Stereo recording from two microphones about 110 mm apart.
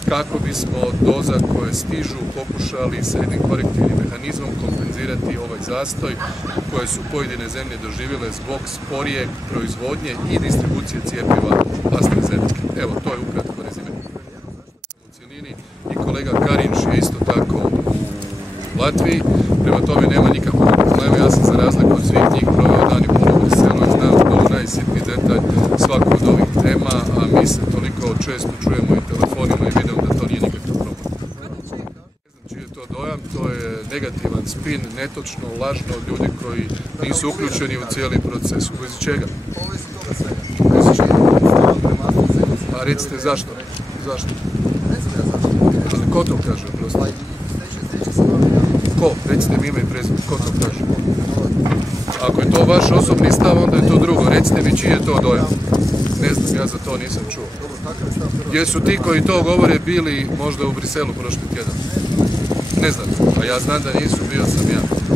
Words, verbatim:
kako bismo doza koje stižu pokušali sa jednim korektivnim mehanizmom kompenzirati ovaj zastoj koje su pojedine zemlje doživjele zbog sporije proizvodnje i distribucije cijepiva AstraZeneca. Evo, to je ukratko rezime. U cjelini i kolega Karinš je isto tako u Latviji, prema tome nema nikakvog problema. Ja sam za razliku od svih njih proveo dan i pol u Briselu i znam do najsitniji detalj svaku od ovih tema, a mi se toliko često čujemo i telefonima i videom da to nije nikakav problem. Ne znam čiji je to dojam, to je negativan spin, netočno, lažno od ljudi koji nisu uključeni u cijeli proces. U vezi čega? U vezi toga svega. A recite zašto? Zašto? Ne znam ja zašto. Ali ko to kaže, prosto? Ko? Recite mi ime i prezime, ko to kaže? Ako je to vaš osobni stav, onda je to drugo. Recite mi čiji je to dojam. Ne znam, ja za to nisam čuo. Jesu ti koji to govore bili možda u Briselu prošli tjedan? Ne znam, a ja znam da nisu, bio sam ja.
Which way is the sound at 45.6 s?
30° right (ahead or behind).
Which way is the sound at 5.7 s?
5° right (ahead or behind).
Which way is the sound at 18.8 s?
Centre (ahead or behind).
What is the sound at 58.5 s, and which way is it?
Speech, 5° right (ahead or behind).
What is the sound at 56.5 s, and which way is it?
Speech, 10° right (ahead or behind).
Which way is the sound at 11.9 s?
5° right (ahead or behind).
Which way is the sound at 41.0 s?
30° right (ahead or behind).